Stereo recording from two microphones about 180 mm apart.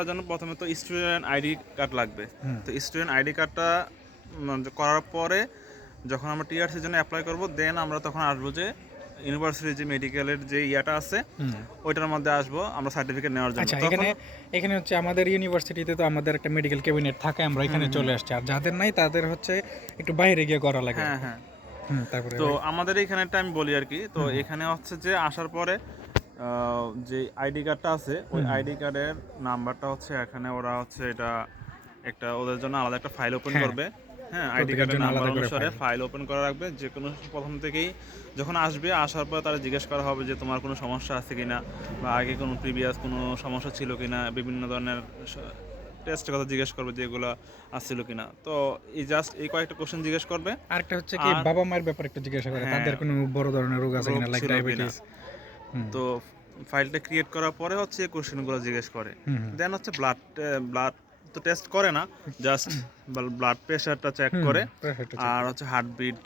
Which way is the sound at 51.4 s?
Centre (ahead or behind).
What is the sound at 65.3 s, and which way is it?
A man's voice, 15° right (ahead or behind).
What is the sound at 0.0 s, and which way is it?
Speech, 10° right (ahead or behind).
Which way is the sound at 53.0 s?
10° left (ahead or behind).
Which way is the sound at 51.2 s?
15° right (ahead or behind).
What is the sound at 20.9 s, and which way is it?
Speech, 15° right (ahead or behind).